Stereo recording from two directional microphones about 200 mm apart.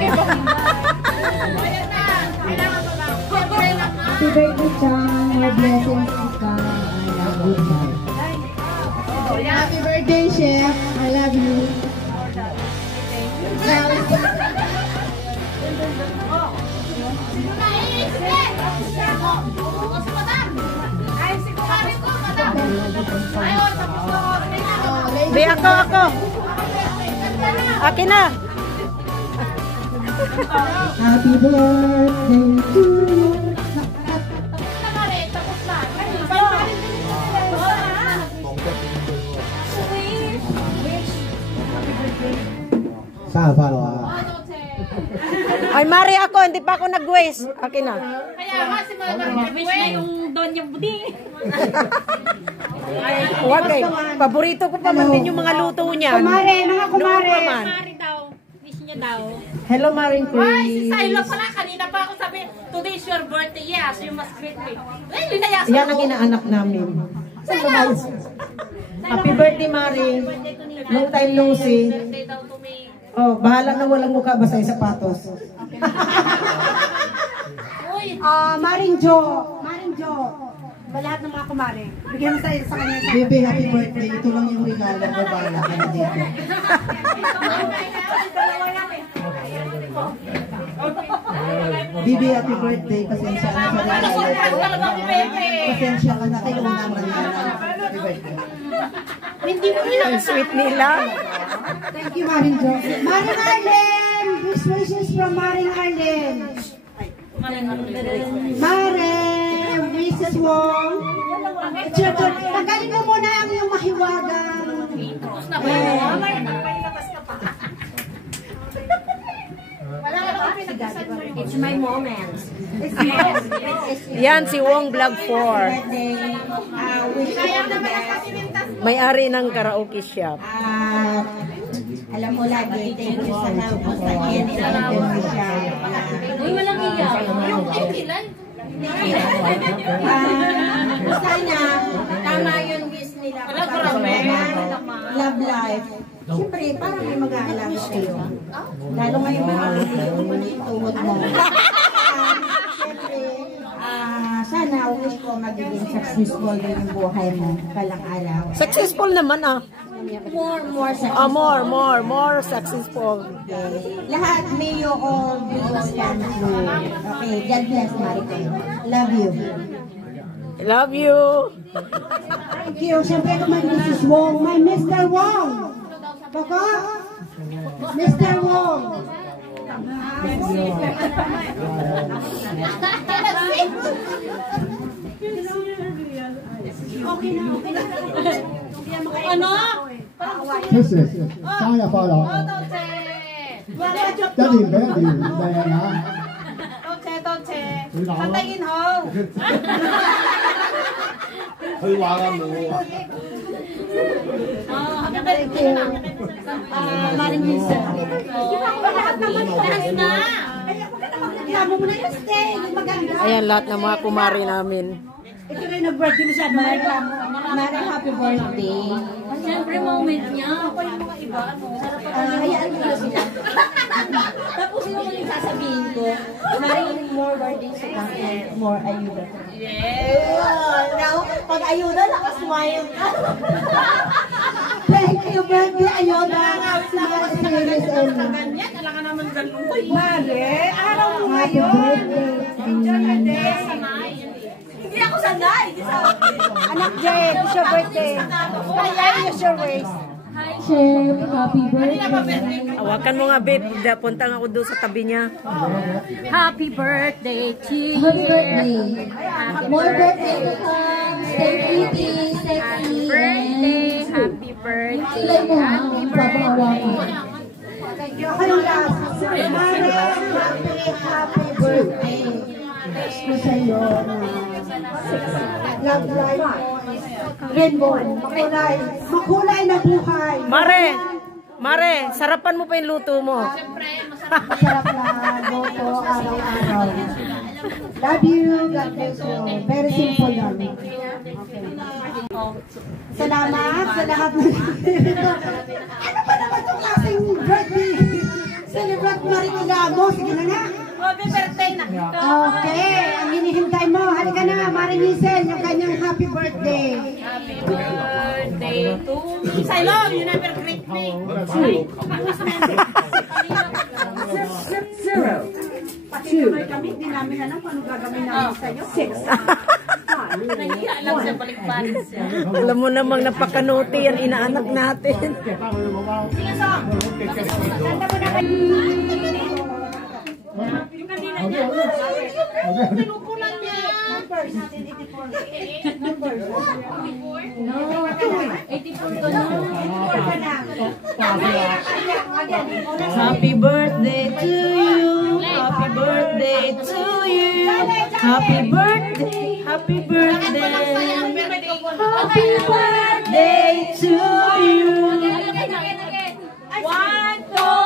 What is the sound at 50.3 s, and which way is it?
Speech, 30° right (ahead or behind).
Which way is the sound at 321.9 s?
10° left (ahead or behind).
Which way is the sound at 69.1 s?
10° left (ahead or behind).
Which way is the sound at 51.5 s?
15° left (ahead or behind).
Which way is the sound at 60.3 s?
10° right (ahead or behind).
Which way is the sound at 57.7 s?
35° right (ahead or behind).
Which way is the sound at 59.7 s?
10° left (ahead or behind).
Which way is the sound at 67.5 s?
15° right (ahead or behind).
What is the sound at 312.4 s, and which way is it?
Music, 10° left (ahead or behind).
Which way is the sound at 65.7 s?
10° left (ahead or behind).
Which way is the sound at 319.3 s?
10° left (ahead or behind).